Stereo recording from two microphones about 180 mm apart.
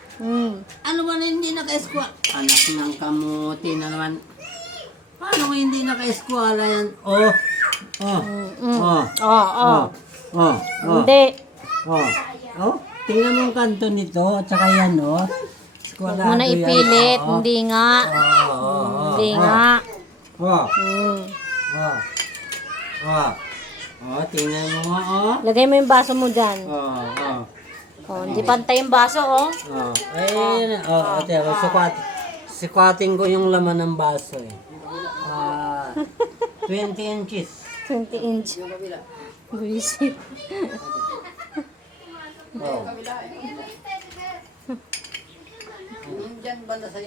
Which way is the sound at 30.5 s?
60° right (ahead or behind).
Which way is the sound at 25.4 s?
10° right (ahead or behind).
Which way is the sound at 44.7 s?
10° right (ahead or behind).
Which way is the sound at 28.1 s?
5° right (ahead or behind).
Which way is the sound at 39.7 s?
Centre (ahead or behind).